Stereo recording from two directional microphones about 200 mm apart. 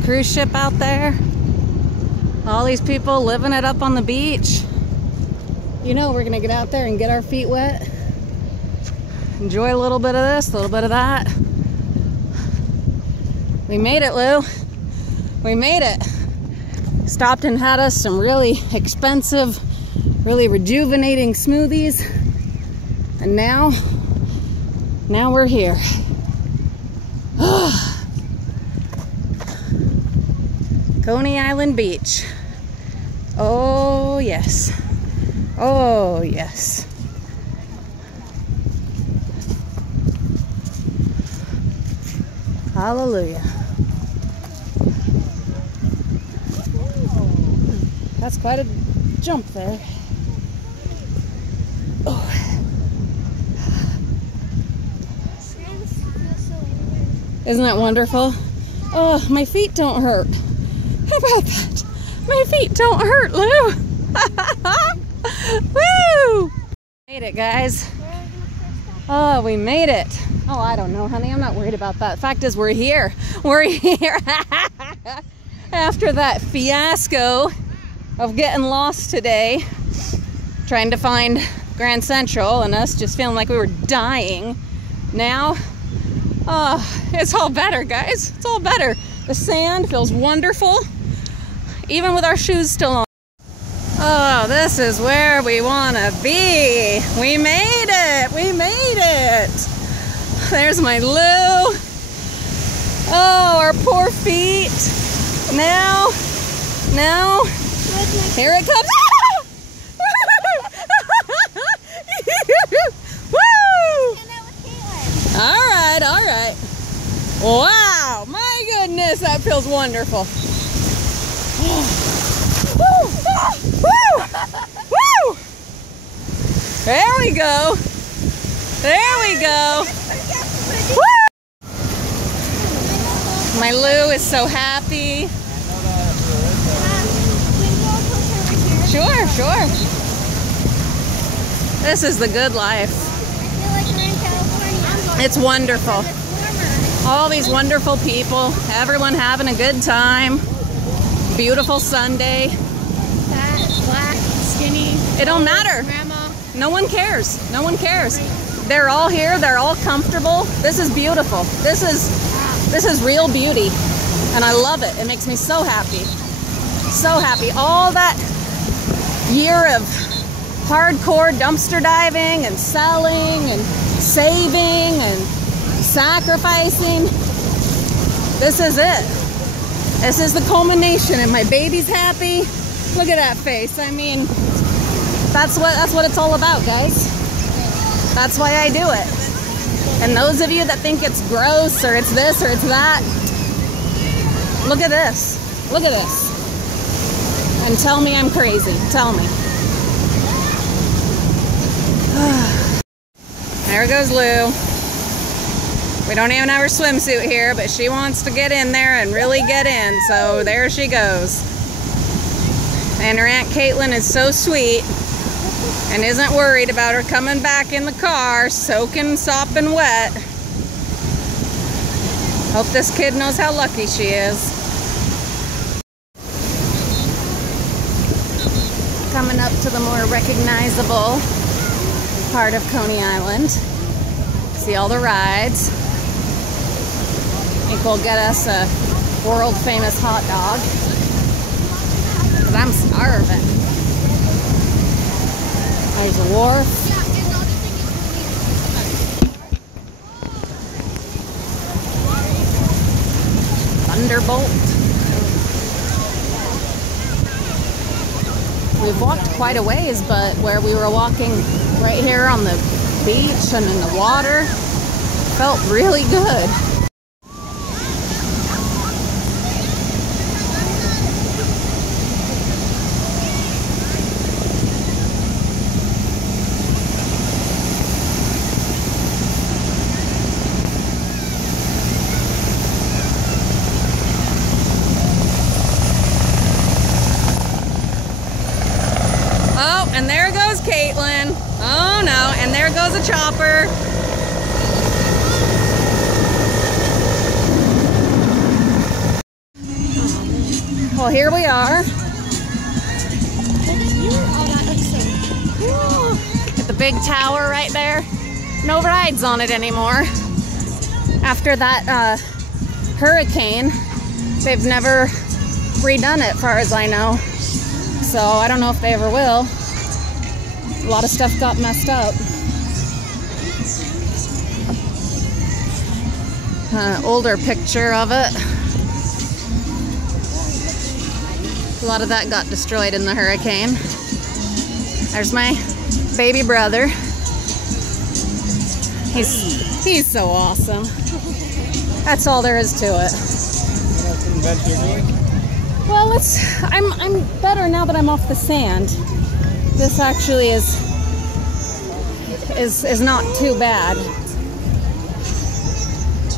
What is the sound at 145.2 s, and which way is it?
Speech, centre (ahead or behind).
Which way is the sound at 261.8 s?
20° left (ahead or behind).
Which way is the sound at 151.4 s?
15° right (ahead or behind).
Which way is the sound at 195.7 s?
25° left (ahead or behind).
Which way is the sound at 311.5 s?
15° left (ahead or behind).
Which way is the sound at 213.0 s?
Centre (ahead or behind).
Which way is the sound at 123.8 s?
15° left (ahead or behind).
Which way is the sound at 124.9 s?
5° left (ahead or behind).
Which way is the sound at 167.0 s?
20° left (ahead or behind).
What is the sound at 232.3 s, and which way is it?
Speech, 15° left (ahead or behind).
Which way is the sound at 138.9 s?
5° right (ahead or behind).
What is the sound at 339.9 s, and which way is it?
Speech, 50° left (ahead or behind).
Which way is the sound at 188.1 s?
20° left (ahead or behind).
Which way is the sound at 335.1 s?
5° left (ahead or behind).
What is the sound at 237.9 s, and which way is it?
Speech, 20° left (ahead or behind).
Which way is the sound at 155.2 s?
15° right (ahead or behind).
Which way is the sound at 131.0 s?
10° left (ahead or behind).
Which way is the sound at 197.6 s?
25° left (ahead or behind).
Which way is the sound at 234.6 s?
5° left (ahead or behind).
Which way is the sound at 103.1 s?
20° left (ahead or behind).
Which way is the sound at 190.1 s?
15° left (ahead or behind).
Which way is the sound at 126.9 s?
10° left (ahead or behind).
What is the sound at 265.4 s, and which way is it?
Speech, 15° left (ahead or behind).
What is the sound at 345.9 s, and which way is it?
Speech, 20° left (ahead or behind).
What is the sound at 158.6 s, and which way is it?
Speech, centre (ahead or behind).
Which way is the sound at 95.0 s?
Centre (ahead or behind).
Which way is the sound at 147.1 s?
10° right (ahead or behind).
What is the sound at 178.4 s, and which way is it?
Speech, 15° left (ahead or behind).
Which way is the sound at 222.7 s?
Centre (ahead or behind).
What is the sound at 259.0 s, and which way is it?
Speech, 15° left (ahead or behind).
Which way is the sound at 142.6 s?
5° right (ahead or behind).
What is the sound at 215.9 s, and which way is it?
Speech, centre (ahead or behind).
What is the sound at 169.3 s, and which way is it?
Speech, 15° left (ahead or behind).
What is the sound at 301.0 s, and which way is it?
Speech, 15° left (ahead or behind).